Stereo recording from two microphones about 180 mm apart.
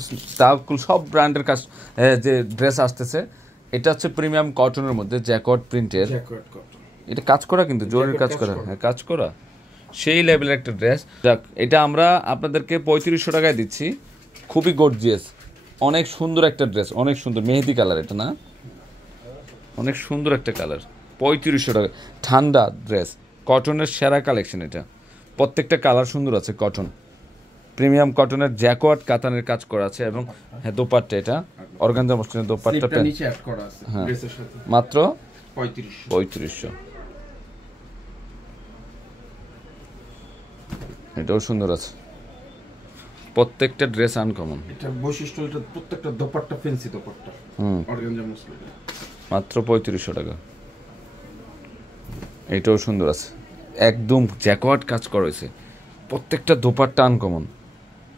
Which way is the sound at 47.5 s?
20° right (ahead or behind).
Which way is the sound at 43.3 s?
5° right (ahead or behind).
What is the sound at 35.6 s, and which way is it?
Speech, 5° right (ahead or behind).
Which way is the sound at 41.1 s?
20° right (ahead or behind).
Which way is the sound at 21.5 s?
25° right (ahead or behind).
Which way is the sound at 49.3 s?
10° right (ahead or behind).